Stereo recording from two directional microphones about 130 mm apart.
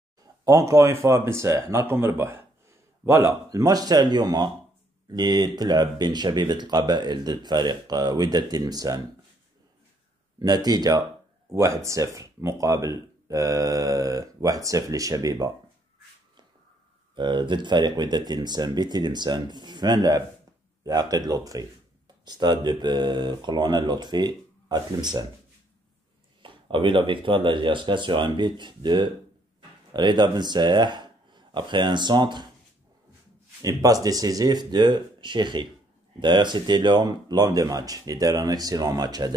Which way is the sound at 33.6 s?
25° right (ahead or behind).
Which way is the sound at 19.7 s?
30° right (ahead or behind).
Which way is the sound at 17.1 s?
35° right (ahead or behind).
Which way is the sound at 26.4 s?
40° right (ahead or behind).